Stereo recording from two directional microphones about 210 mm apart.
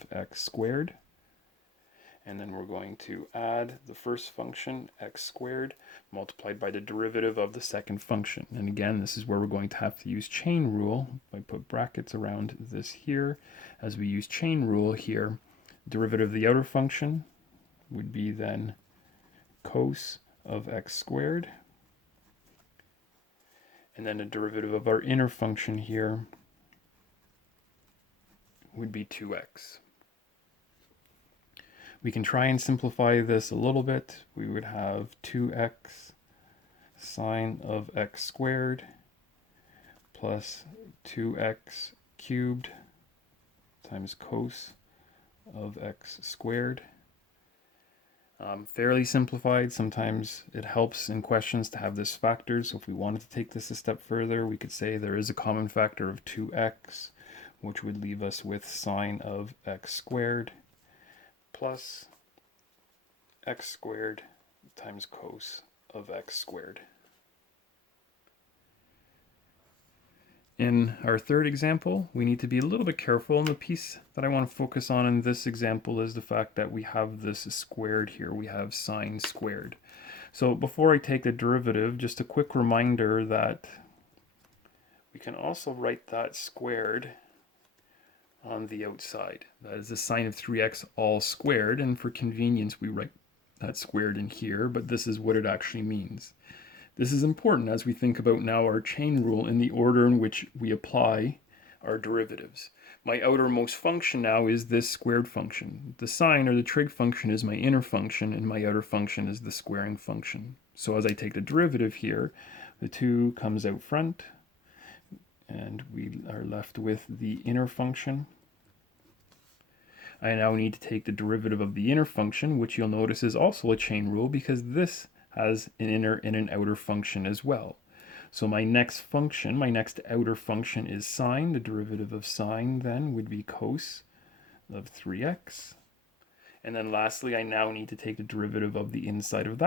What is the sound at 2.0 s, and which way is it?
Speech, 40° left (ahead or behind).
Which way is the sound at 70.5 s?
45° left (ahead or behind).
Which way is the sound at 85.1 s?
40° left (ahead or behind).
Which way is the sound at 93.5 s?
45° left (ahead or behind).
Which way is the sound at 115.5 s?
35° left (ahead or behind).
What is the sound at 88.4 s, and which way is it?
Speech, 40° left (ahead or behind).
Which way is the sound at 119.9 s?
45° left (ahead or behind).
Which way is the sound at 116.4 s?
40° left (ahead or behind).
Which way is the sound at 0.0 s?
35° left (ahead or behind).